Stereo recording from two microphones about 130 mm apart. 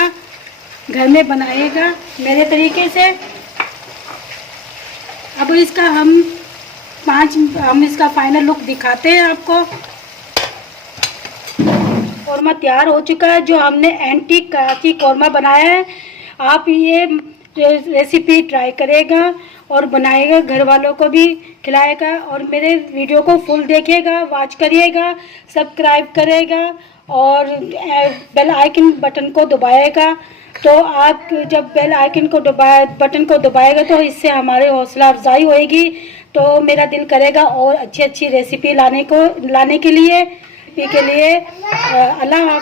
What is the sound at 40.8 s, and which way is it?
A woman's voice, 75° left (ahead or behind).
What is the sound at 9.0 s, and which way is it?
Speech, 90° left.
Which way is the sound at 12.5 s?
65° left (ahead or behind).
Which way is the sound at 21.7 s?
75° left (ahead or behind).